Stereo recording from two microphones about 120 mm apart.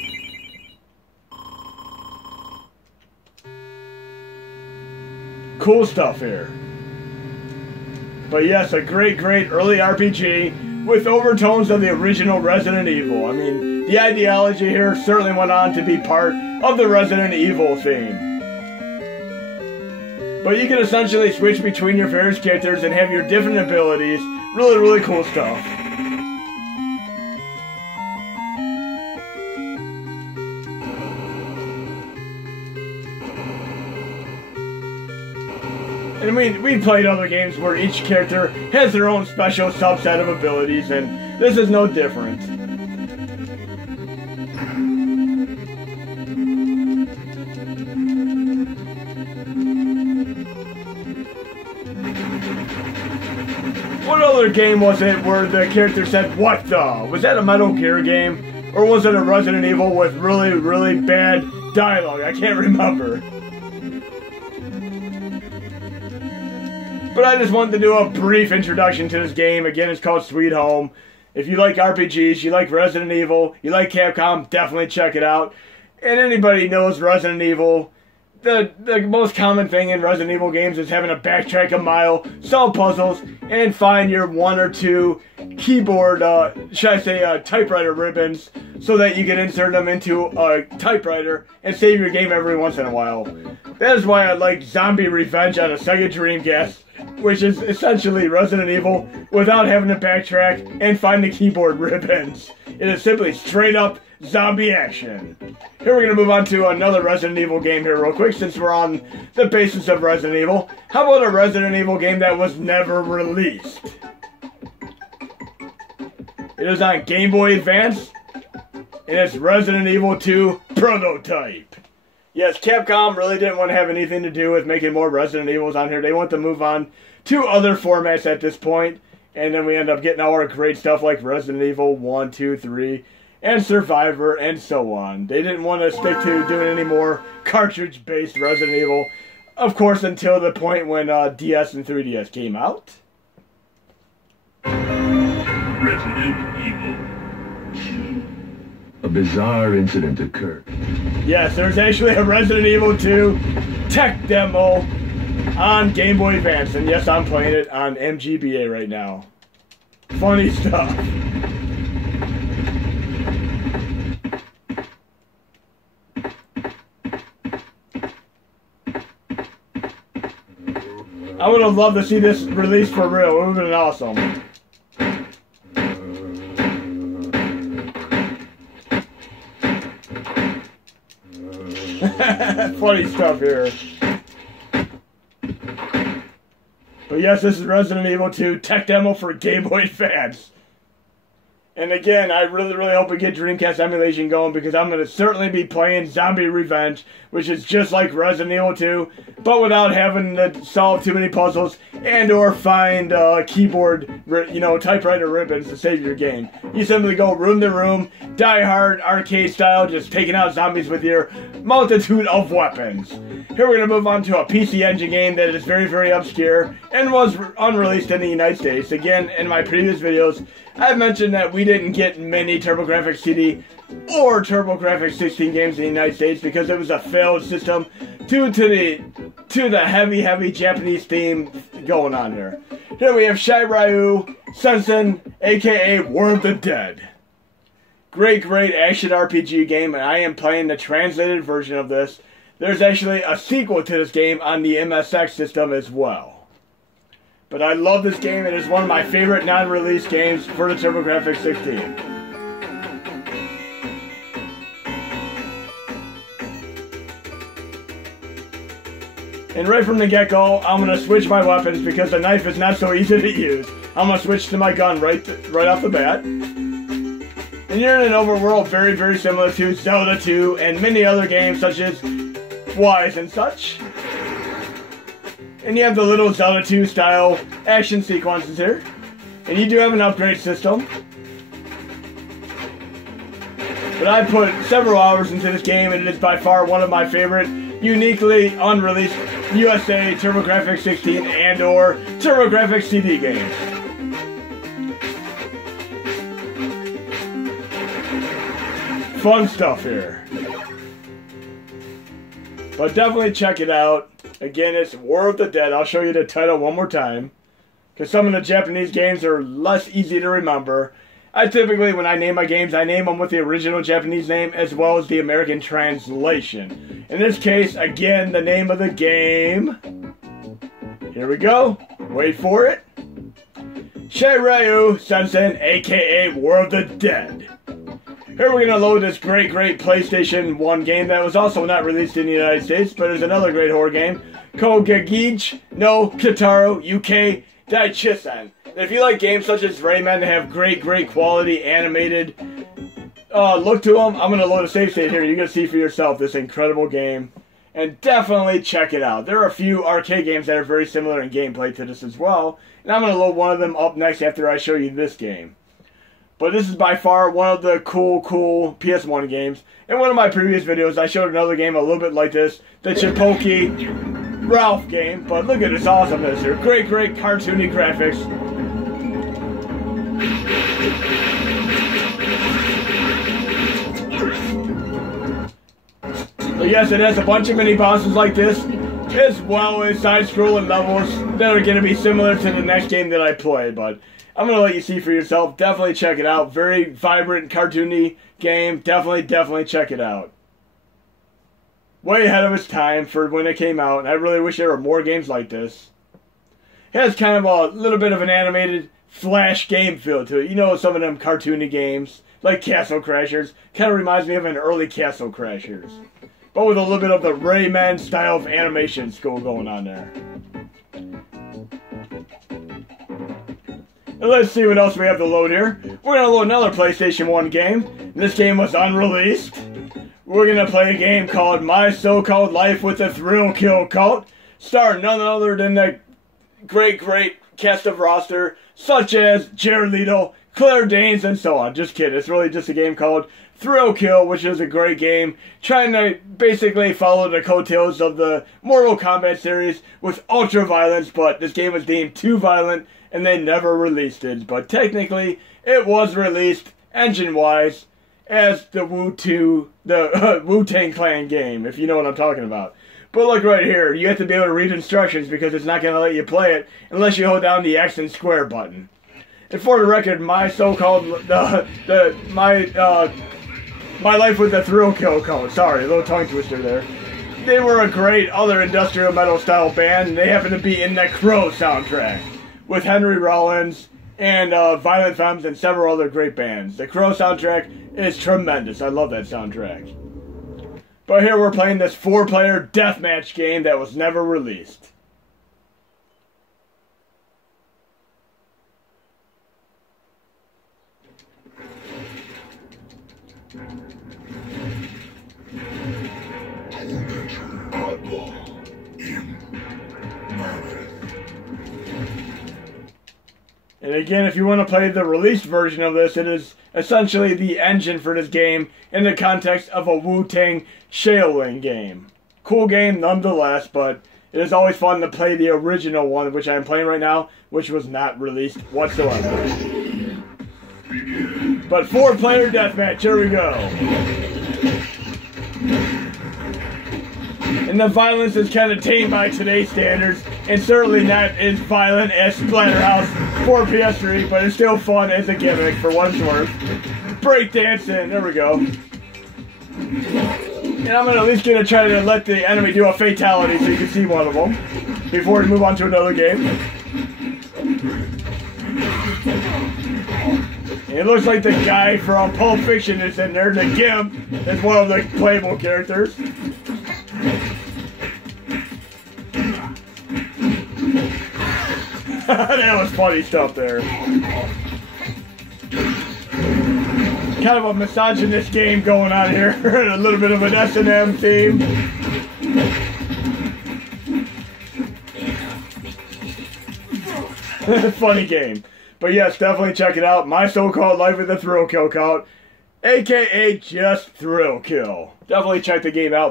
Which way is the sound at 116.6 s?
50° left (ahead or behind).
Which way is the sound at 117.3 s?
50° left (ahead or behind).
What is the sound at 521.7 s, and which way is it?
A man's voice, 55° left (ahead or behind).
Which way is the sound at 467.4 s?
35° left (ahead or behind).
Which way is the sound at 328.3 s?
45° left (ahead or behind).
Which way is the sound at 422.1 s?
55° left (ahead or behind).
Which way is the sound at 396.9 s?
50° left (ahead or behind).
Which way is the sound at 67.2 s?
50° left (ahead or behind).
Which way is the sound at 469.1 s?
35° left (ahead or behind).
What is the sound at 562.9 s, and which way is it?
A man's voice, 55° left (ahead or behind).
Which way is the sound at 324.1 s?
45° left (ahead or behind).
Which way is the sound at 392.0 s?
55° left (ahead or behind).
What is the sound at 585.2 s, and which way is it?
A man's voice, 65° left (ahead or behind).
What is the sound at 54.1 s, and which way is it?
A man's voice, 45° left (ahead or behind).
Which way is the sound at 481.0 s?
50° left (ahead or behind).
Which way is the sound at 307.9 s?
45° left (ahead or behind).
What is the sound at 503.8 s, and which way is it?
Speech, 50° left (ahead or behind).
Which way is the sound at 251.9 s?
15° left (ahead or behind).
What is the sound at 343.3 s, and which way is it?
A man's voice, 55° left (ahead or behind).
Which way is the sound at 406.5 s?
45° left (ahead or behind).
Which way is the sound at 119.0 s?
50° left (ahead or behind).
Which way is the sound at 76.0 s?
35° left (ahead or behind).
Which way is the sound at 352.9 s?
50° left (ahead or behind).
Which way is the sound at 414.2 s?
65° left (ahead or behind).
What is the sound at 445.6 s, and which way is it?
A man's voice, 50° left (ahead or behind).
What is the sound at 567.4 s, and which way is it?
A man's voice, 55° left (ahead or behind).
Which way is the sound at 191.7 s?
45° left (ahead or behind).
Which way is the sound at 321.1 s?
55° left (ahead or behind).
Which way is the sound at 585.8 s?
45° left (ahead or behind).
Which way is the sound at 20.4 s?
50° left (ahead or behind).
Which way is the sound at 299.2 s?
55° left (ahead or behind).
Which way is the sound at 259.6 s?
55° left (ahead or behind).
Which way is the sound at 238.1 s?
50° left (ahead or behind).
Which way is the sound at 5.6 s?
55° left (ahead or behind).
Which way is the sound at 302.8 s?
50° left (ahead or behind).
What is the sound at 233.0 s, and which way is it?
Speech, 40° left (ahead or behind).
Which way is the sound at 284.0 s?
55° left (ahead or behind).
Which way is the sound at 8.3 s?
50° left (ahead or behind).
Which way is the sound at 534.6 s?
55° left (ahead or behind).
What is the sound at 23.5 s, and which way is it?
Speech, 50° left (ahead or behind).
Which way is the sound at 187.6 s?
55° left (ahead or behind).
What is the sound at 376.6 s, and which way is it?
Speech, 45° left (ahead or behind).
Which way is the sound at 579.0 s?
40° left (ahead or behind).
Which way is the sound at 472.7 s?
55° left (ahead or behind).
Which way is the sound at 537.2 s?
55° left (ahead or behind).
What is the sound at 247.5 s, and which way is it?
Speech, 50° left (ahead or behind).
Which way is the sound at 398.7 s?
45° left (ahead or behind).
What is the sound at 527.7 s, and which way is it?
A man's voice, 55° left (ahead or behind).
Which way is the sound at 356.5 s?
55° left (ahead or behind).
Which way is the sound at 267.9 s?
55° left (ahead or behind).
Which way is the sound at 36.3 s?
50° left (ahead or behind).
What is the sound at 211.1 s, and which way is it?
Speech, 45° left (ahead or behind).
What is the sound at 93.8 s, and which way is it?
A man's voice, 35° left (ahead or behind).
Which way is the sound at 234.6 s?
50° left (ahead or behind).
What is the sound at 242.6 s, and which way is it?
Speech, 45° left (ahead or behind).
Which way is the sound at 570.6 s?
55° left (ahead or behind).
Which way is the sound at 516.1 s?
50° left (ahead or behind).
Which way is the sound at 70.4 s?
50° left (ahead or behind).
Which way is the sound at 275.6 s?
55° left (ahead or behind).